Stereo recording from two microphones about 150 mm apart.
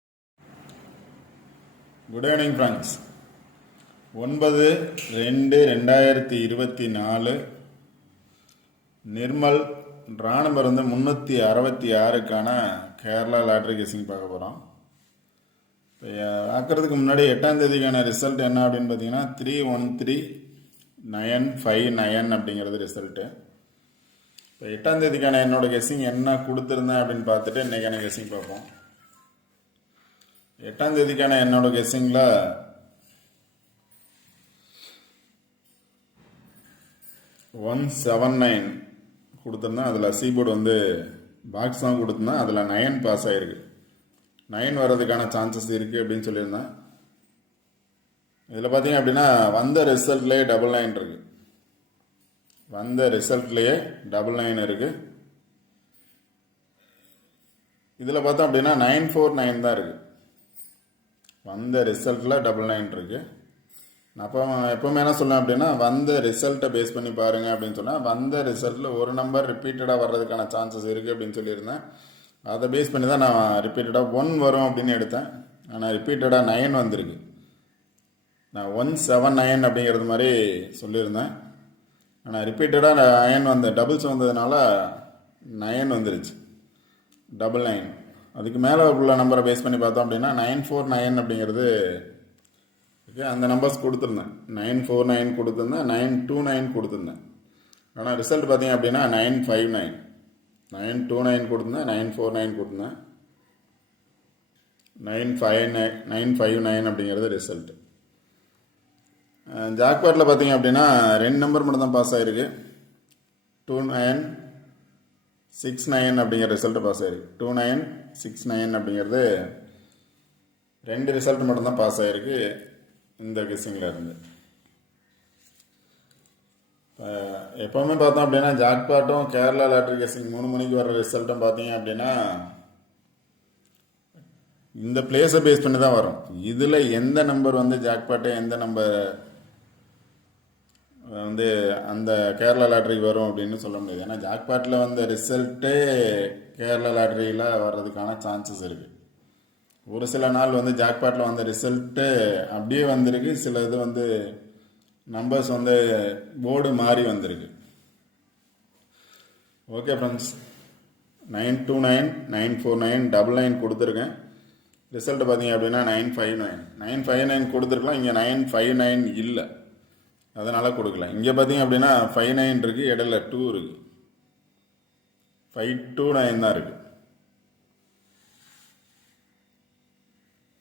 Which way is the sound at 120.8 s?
40° left (ahead or behind).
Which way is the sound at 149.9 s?
40° left (ahead or behind).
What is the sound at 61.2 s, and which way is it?
A man's voice, 35° left (ahead or behind).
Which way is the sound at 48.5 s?
35° left (ahead or behind).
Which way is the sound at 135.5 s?
35° left (ahead or behind).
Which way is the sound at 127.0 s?
40° left (ahead or behind).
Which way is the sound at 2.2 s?
45° left (ahead or behind).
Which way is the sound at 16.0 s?
45° left (ahead or behind).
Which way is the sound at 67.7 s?
35° left (ahead or behind).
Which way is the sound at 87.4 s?
35° left (ahead or behind).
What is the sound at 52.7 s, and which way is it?
A man's voice, 35° left (ahead or behind).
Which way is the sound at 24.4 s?
45° left (ahead or behind).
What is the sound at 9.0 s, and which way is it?
A man's voice, 40° left (ahead or behind).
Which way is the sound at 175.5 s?
35° left (ahead or behind).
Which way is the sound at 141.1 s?
35° left (ahead or behind).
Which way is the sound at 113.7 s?
30° left (ahead or behind).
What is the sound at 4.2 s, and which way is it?
A man's voice, 40° left (ahead or behind).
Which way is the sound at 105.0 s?
35° left (ahead or behind).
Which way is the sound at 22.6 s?
45° left (ahead or behind).